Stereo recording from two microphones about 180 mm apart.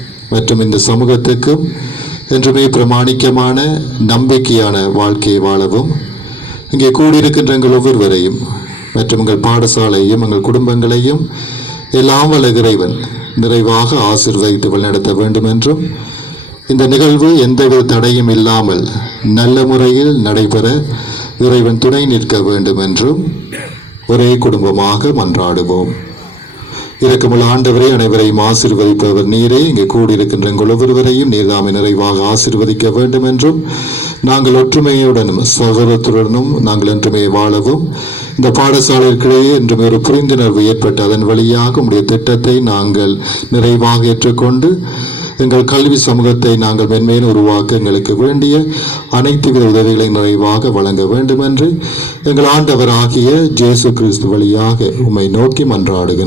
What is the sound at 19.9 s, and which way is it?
A man's voice, 30° left (ahead or behind).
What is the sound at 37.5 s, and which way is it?
A man's voice, 35° left (ahead or behind).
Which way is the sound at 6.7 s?
30° left (ahead or behind).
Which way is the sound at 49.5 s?
35° left (ahead or behind).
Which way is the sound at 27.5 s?
35° left (ahead or behind).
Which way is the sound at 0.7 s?
30° left (ahead or behind).